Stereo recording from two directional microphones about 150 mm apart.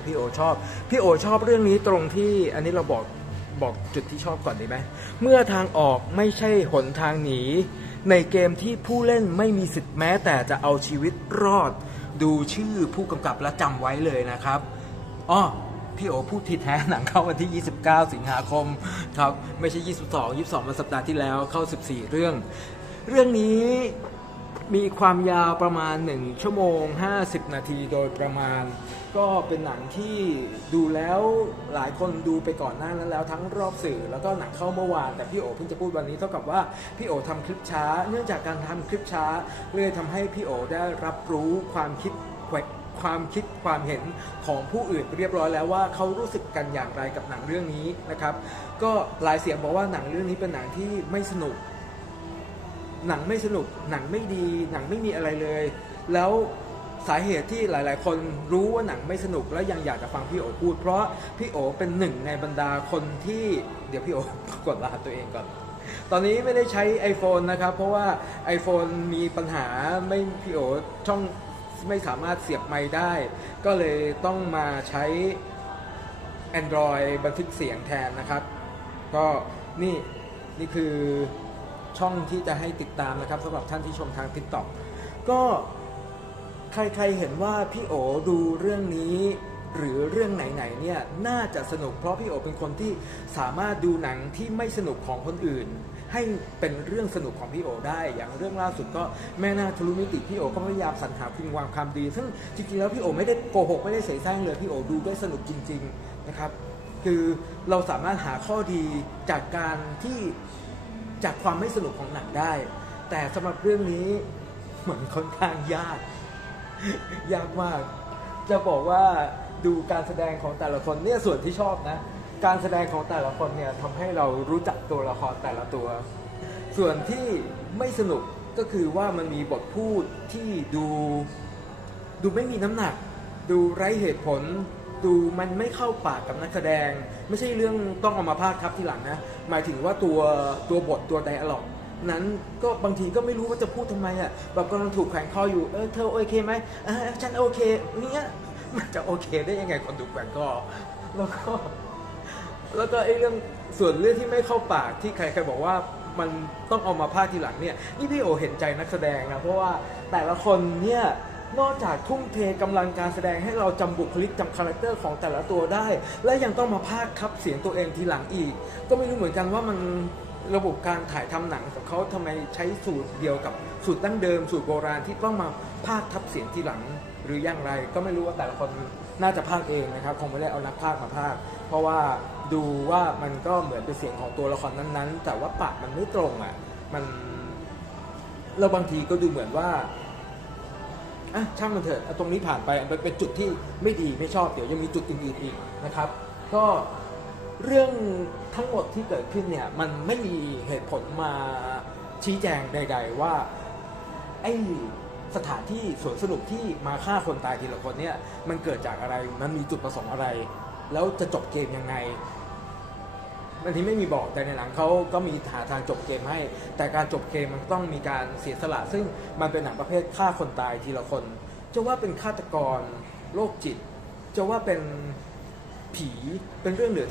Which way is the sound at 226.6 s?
10° right (ahead or behind).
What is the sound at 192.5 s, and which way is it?
A man's voice, 35° right (ahead or behind).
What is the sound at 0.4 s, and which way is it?
A man's voice, 15° left (ahead or behind).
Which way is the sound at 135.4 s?
15° right (ahead or behind).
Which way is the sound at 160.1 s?
15° right (ahead or behind).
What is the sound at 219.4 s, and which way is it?
Speech, 20° right (ahead or behind).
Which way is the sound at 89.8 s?
20° right (ahead or behind).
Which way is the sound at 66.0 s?
10° right (ahead or behind).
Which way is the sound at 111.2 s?
15° right (ahead or behind).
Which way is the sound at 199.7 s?
30° right (ahead or behind).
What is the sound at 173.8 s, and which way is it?
Speech, 10° right (ahead or behind).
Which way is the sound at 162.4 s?
15° right (ahead or behind).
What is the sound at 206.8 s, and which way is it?
Speech, 25° right (ahead or behind).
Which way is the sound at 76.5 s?
10° right (ahead or behind).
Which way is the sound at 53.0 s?
10° right (ahead or behind).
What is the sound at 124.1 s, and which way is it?
Speech, 15° right (ahead or behind).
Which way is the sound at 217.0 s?
10° right (ahead or behind).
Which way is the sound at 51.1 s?
20° right (ahead or behind).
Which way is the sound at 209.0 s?
20° right (ahead or behind).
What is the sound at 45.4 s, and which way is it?
Speech, 10° right (ahead or behind).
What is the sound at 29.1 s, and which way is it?
Speech, 50° right (ahead or behind).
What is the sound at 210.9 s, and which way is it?
Speech, 25° right (ahead or behind).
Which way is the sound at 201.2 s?
25° right (ahead or behind).